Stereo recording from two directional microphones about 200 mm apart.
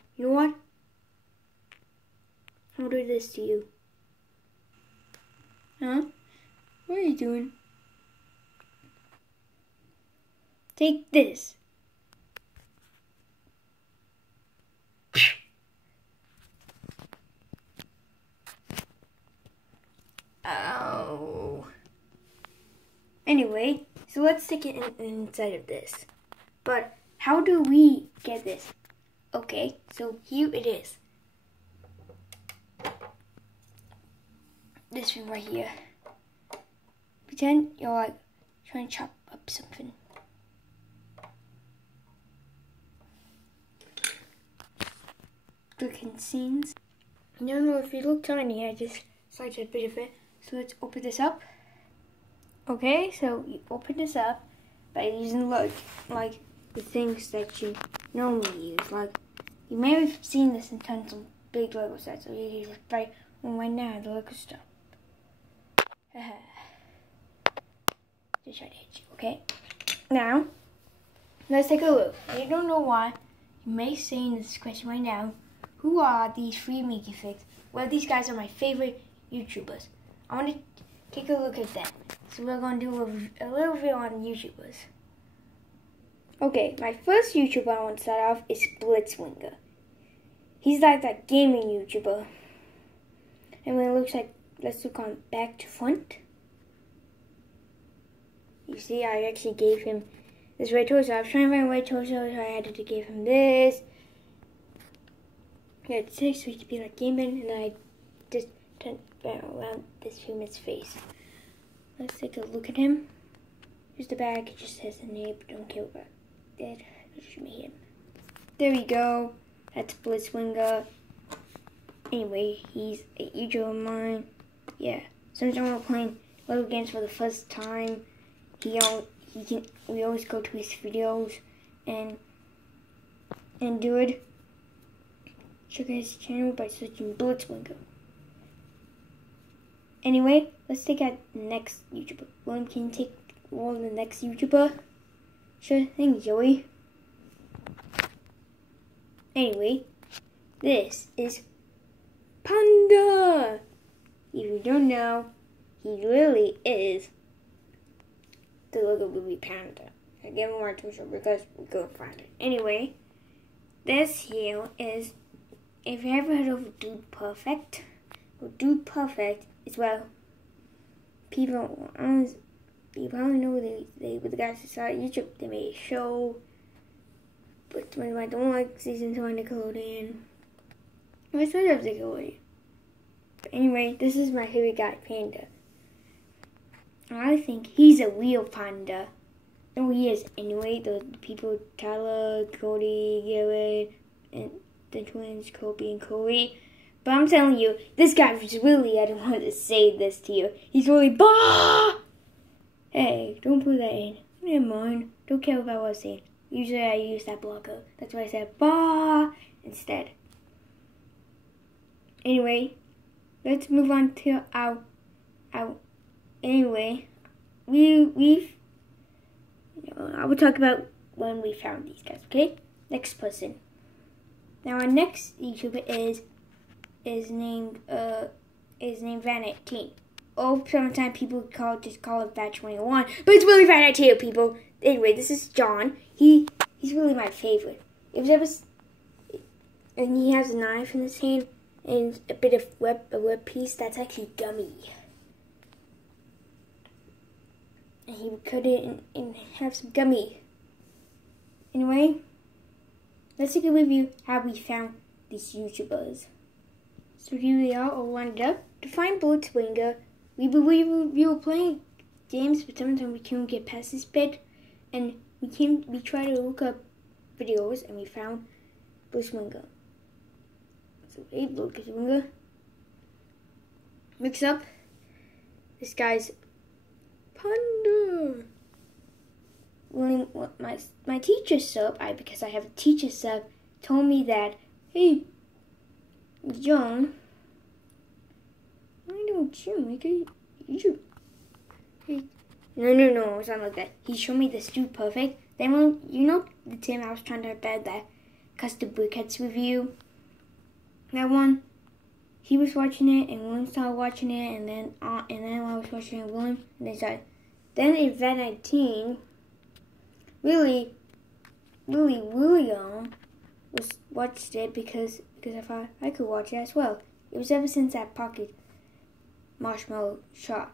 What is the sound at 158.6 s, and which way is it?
A woman's voice, 15° left (ahead or behind).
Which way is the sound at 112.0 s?
Centre (ahead or behind).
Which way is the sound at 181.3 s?
Centre (ahead or behind).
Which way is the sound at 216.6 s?
Centre (ahead or behind).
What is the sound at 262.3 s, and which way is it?
Speech, centre (ahead or behind).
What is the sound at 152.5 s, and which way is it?
A woman's voice, 10° left (ahead or behind).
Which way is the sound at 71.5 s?
Centre (ahead or behind).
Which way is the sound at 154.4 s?
Centre (ahead or behind).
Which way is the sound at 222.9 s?
5° left (ahead or behind).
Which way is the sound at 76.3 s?
45° right (ahead or behind).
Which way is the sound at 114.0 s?
Centre (ahead or behind).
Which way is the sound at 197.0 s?
5° left (ahead or behind).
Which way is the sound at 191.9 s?
Centre (ahead or behind).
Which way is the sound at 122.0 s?
10° right (ahead or behind).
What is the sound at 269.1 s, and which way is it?
Speech, 15° left (ahead or behind).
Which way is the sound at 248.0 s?
20° left (ahead or behind).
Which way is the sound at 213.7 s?
Centre (ahead or behind).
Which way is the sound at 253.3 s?
10° left (ahead or behind).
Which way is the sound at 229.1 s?
Centre (ahead or behind).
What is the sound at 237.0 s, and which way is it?
A woman's voice, 25° left (ahead or behind).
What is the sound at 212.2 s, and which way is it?
Speech, 5° left (ahead or behind).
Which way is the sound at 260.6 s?
Centre (ahead or behind).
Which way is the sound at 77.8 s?
20° right (ahead or behind).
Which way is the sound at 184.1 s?
20° left (ahead or behind).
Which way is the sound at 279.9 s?
5° left (ahead or behind).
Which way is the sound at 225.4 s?
5° right (ahead or behind).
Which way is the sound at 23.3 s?
Centre (ahead or behind).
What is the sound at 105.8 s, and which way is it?
A woman's voice, centre (ahead or behind).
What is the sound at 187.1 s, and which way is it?
Speech, centre (ahead or behind).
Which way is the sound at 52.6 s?
Centre (ahead or behind).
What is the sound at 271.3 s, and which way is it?
Speech, 10° left (ahead or behind).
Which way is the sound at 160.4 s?
15° left (ahead or behind).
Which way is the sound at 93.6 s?
Centre (ahead or behind).